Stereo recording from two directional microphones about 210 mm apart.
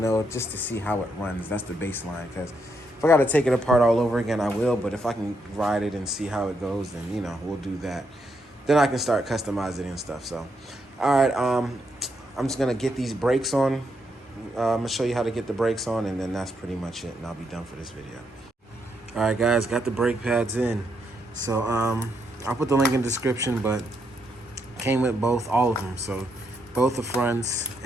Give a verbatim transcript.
know, just to see how it runs. That's the baseline, because if I got to take it apart all over again, I will. But if I can ride it and see how it goes, then, you know, we'll do that. Then I can start customizing and stuff. So, all right, um, I'm just going to get these brakes on. Uh, I'm going to show you how to get the brakes on, and then that's pretty much it, and I'll be done for this video. All right, guys, got the brake pads in. So um, I'll put the link in the description, but came with both, all of them. So both the fronts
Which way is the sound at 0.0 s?
15° left (ahead or behind).